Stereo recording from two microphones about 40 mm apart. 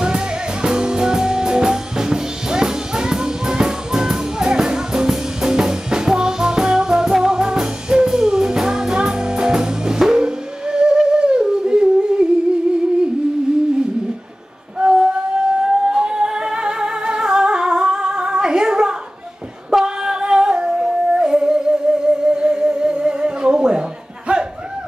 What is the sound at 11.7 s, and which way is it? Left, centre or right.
Yodeling, centre.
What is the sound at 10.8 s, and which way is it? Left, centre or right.
Music, right.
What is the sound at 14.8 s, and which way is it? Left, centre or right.
Music, centre.